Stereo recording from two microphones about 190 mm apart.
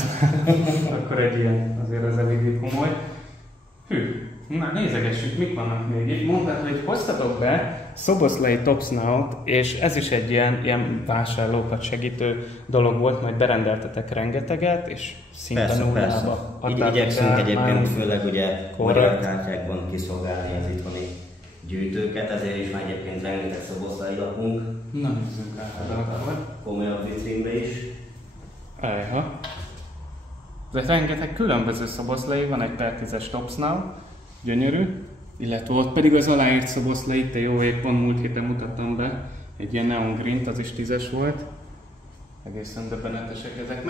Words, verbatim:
Akkor egy ilyen, azért ez eléggé komoly. Hű, na nézegessük, mik vannak még itt. Mondtad, hogy hoztatok be Soboslai Topsnaut, és ez is egy ilyen, ilyen vásárlókat segítő dolog volt, majd berendeltetek rengeteget, és szinte persze, nullába. Így igyekszünk egyébként főleg ugye magyar kártyákban kiszolgálni az itthoni gyűjtőket, ezért is már egyébként rengeteg Soboslai lapunk. Na nézzünk át akkor. Komolyabb vitrínbe is. Ejha. De rengeteg különböző Soboslai, van egy per tízes Topsnaut, gyönyörű, illetve ott pedig az aláírt Soboslai, te jó ég, pont múlt héten mutattam be, egy ilyen neon green, az is tízes volt. Egészen döbbenetesek ezek.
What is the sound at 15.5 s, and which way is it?
A man's voice, centre (ahead or behind).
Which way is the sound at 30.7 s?
30° right (ahead or behind).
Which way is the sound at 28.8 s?
40° right (ahead or behind).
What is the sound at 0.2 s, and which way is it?
A man's voice, 40° right (ahead or behind).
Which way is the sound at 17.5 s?
10° left (ahead or behind).